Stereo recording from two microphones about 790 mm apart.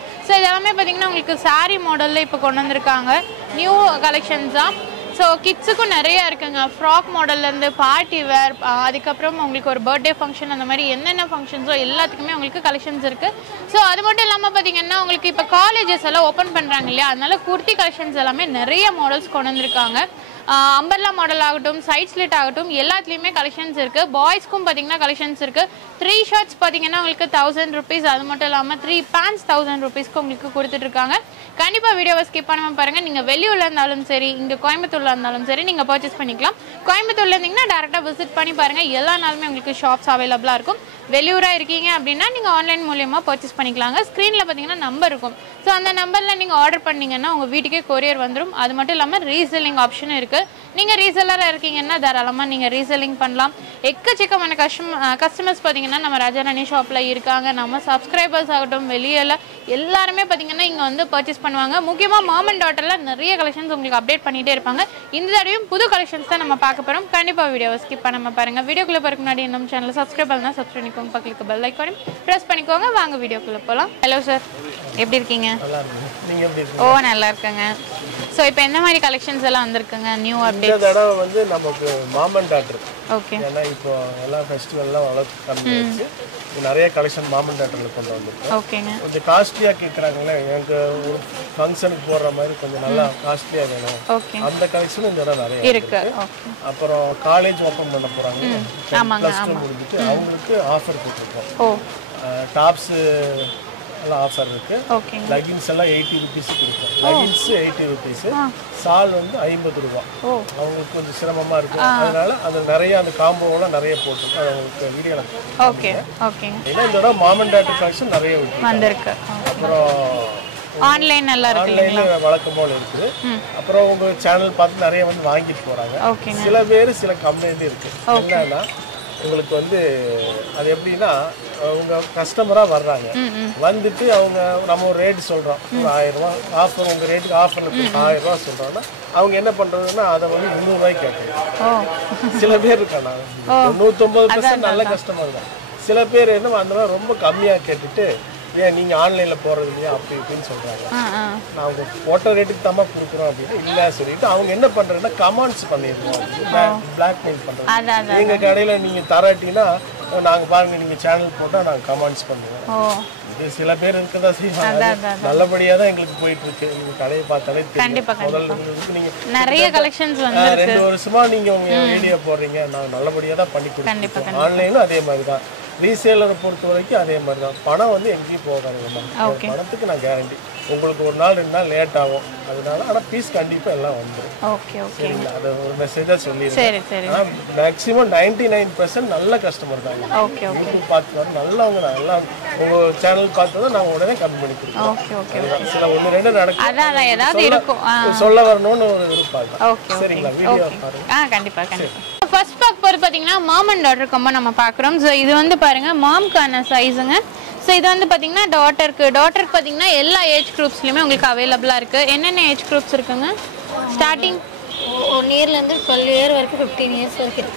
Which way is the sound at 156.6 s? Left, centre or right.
Left.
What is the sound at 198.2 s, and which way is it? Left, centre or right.
Speech, left.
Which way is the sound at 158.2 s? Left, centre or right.
Left.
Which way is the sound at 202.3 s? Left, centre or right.
Right.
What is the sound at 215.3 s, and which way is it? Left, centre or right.
Speech, left.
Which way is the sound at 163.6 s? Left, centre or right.
Left.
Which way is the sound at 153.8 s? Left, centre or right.
Left.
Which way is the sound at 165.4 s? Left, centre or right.
Left.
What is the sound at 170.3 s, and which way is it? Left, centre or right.
Speech, left.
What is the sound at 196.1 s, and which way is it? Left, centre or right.
Speech, left.